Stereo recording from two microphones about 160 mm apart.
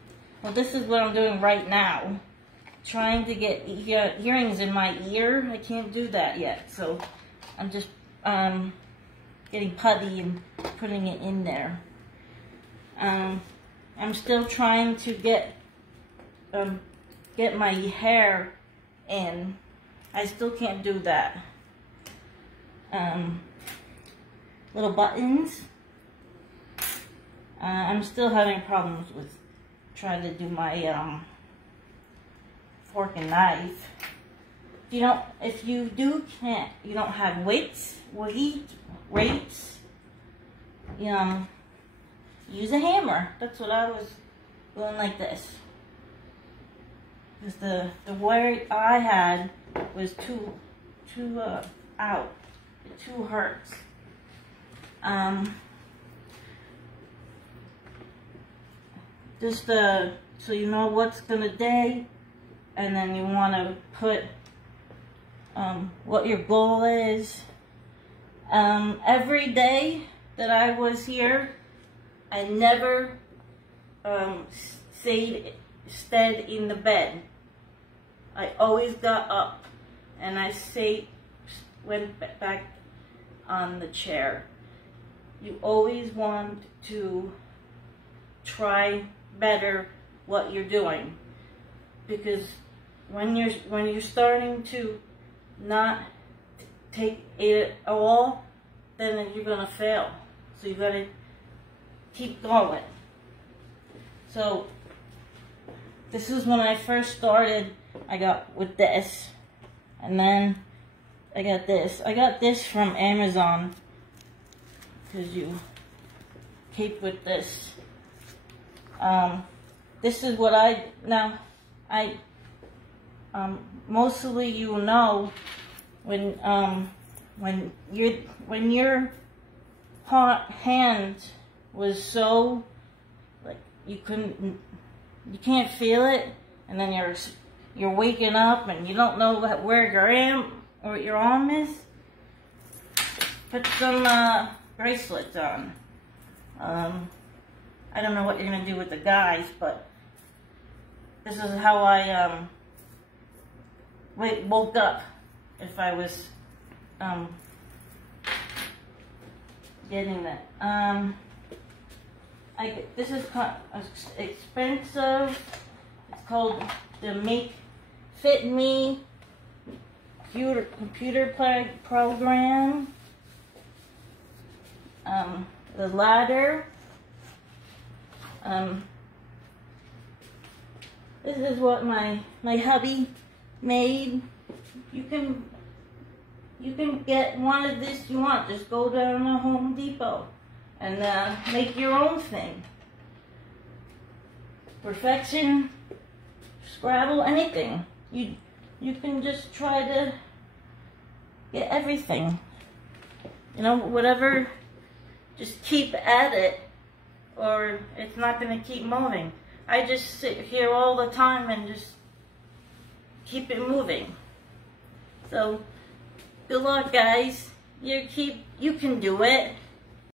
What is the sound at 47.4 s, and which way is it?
Speech, 20° right (ahead or behind).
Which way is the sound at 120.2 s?
20° right (ahead or behind).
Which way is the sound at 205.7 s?
Centre (ahead or behind).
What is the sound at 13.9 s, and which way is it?
A woman's voice, 40° right (ahead or behind).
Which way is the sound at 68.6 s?
35° right (ahead or behind).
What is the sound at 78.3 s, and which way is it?
A woman's voice, 10° right (ahead or behind).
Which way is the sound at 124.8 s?
15° right (ahead or behind).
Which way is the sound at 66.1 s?
30° right (ahead or behind).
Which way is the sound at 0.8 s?
30° right (ahead or behind).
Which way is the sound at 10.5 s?
10° right (ahead or behind).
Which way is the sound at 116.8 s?
30° right (ahead or behind).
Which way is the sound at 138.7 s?
20° right (ahead or behind).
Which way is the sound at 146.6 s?
20° right (ahead or behind).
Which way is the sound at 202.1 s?
30° right (ahead or behind).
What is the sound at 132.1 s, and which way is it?
Speech, 30° right (ahead or behind).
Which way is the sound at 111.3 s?
40° right (ahead or behind).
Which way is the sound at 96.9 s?
10° right (ahead or behind).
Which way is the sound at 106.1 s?
20° right (ahead or behind).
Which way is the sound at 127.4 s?
20° right (ahead or behind).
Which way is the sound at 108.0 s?
40° right (ahead or behind).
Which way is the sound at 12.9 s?
55° right (ahead or behind).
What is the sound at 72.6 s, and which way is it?
A woman's voice, 10° right (ahead or behind).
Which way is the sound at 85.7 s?
10° right (ahead or behind).